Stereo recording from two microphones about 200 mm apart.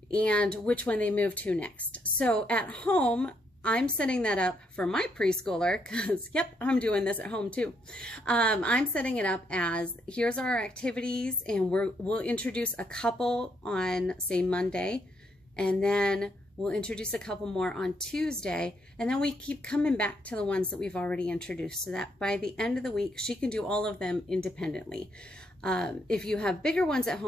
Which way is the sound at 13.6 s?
5° left (ahead or behind).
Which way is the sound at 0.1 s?
5° left (ahead or behind).